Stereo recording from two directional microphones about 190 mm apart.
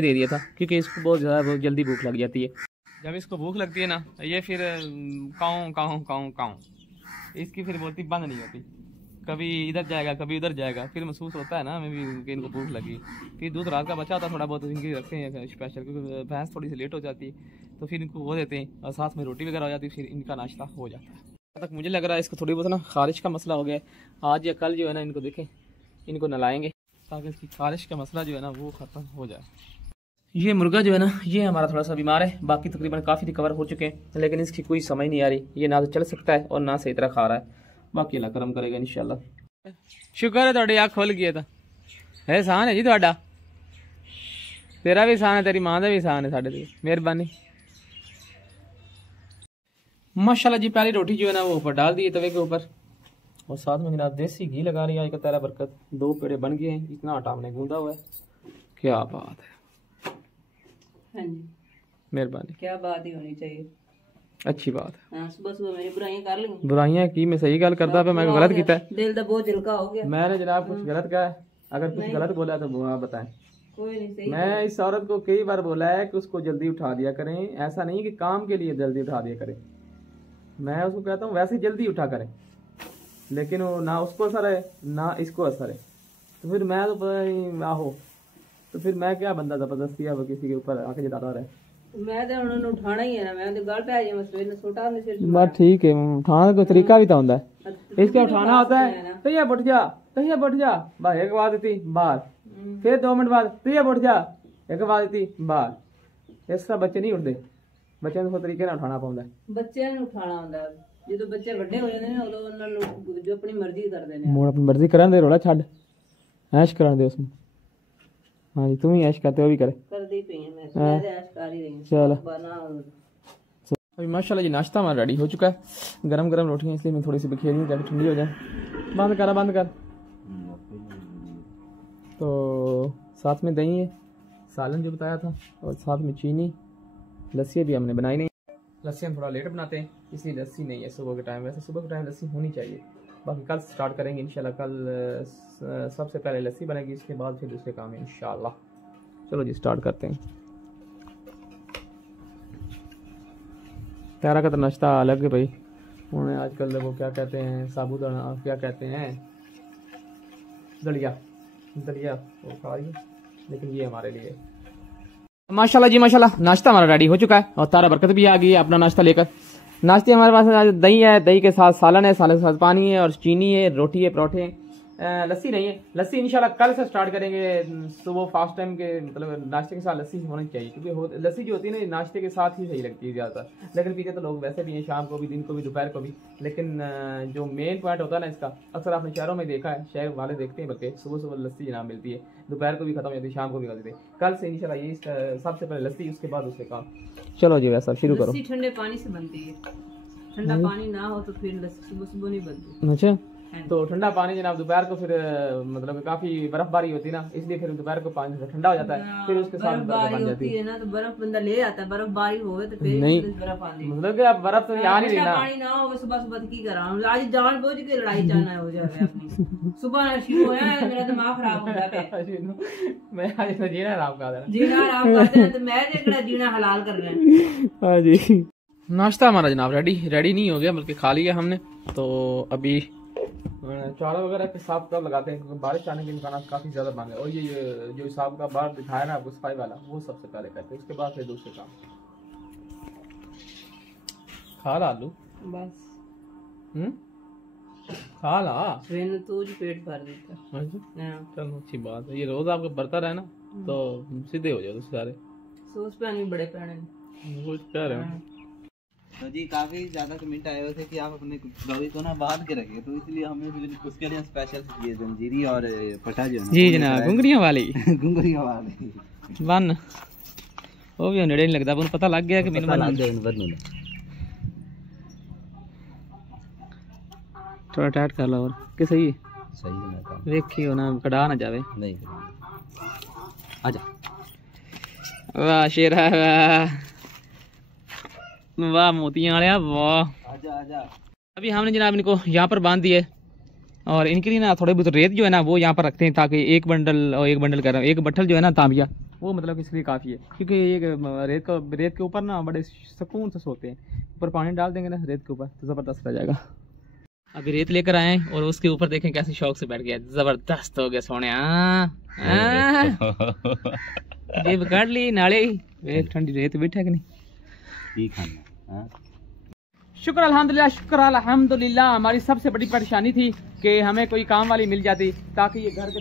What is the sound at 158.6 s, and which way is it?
Speech, 20° right (ahead or behind).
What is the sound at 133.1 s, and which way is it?
Speech, 5° left (ahead or behind).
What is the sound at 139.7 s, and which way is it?
Speech, 15° right (ahead or behind).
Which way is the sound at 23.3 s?
5° right (ahead or behind).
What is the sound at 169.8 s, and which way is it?
Speech, 15° left (ahead or behind).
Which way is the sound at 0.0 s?
5° right (ahead or behind).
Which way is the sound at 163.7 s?
10° right (ahead or behind).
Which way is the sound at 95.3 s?
20° left (ahead or behind).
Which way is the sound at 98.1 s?
35° right (ahead or behind).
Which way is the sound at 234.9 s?
15° right (ahead or behind).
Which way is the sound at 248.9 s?
10° right (ahead or behind).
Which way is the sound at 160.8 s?
15° right (ahead or behind).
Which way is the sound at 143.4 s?
10° right (ahead or behind).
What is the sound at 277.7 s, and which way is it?
Speech, 5° left (ahead or behind).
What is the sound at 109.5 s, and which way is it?
Speech, 50° left (ahead or behind).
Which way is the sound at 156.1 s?
15° left (ahead or behind).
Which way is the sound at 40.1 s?
Centre (ahead or behind).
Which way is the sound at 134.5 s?
15° left (ahead or behind).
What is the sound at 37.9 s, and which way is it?
A man's voice, 20° left (ahead or behind).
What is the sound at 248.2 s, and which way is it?
A man's voice, 15° left (ahead or behind).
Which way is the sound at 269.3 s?
Centre (ahead or behind).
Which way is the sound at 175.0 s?
15° right (ahead or behind).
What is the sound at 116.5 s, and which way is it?
Speech, 30° left (ahead or behind).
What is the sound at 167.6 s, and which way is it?
A man's voice, 35° left (ahead or behind).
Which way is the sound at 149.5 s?
15° left (ahead or behind).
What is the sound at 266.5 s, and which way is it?
A man's voice, centre (ahead or behind).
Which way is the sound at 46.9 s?
5° right (ahead or behind).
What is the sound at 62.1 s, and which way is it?
Speech, centre (ahead or behind).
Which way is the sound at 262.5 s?
45° left (ahead or behind).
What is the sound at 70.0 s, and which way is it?
Speech, 25° right (ahead or behind).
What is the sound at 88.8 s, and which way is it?
Speech, 15° right (ahead or behind).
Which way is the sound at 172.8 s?
5° left (ahead or behind).